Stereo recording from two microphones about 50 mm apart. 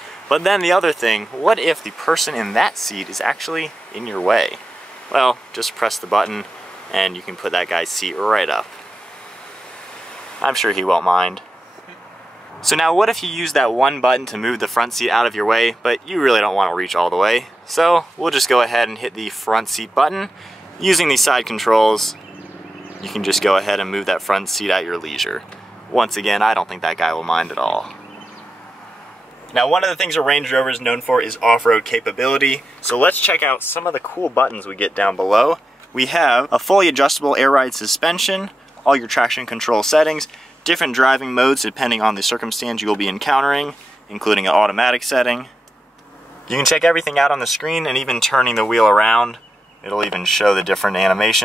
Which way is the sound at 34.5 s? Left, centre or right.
Left.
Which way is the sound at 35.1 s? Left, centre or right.
Centre.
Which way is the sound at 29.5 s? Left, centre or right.
Centre.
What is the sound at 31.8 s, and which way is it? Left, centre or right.
Speech, centre.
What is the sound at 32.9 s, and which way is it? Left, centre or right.
Speech, left.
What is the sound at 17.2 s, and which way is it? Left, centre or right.
Speech, centre.